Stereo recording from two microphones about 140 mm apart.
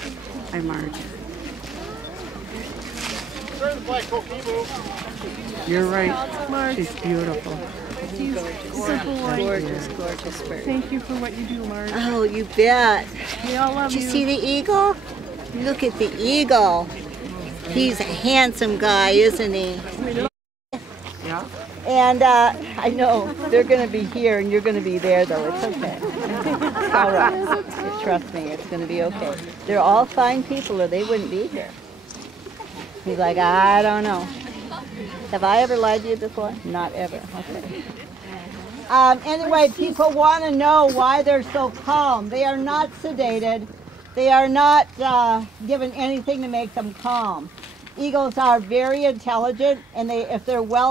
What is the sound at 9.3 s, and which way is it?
Speech, 15° right (ahead or behind).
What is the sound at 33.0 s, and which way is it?
Speech, 5° right (ahead or behind).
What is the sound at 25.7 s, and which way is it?
Speech, 20° right (ahead or behind).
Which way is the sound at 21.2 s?
20° right (ahead or behind).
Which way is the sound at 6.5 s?
20° right (ahead or behind).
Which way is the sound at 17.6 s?
Centre (ahead or behind).